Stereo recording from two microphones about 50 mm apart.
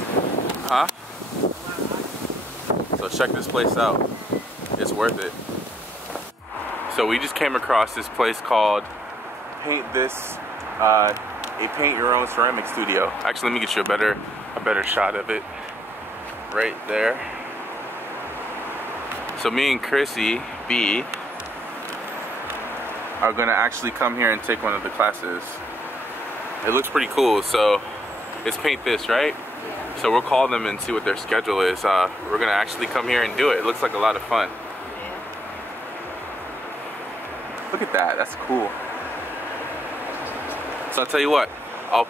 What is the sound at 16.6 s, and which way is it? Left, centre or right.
Speech, centre.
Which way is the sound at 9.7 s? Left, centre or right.
Right.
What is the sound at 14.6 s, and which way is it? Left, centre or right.
Speech, centre.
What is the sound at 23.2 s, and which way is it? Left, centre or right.
Speech, right.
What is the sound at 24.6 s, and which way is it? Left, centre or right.
Speech, right.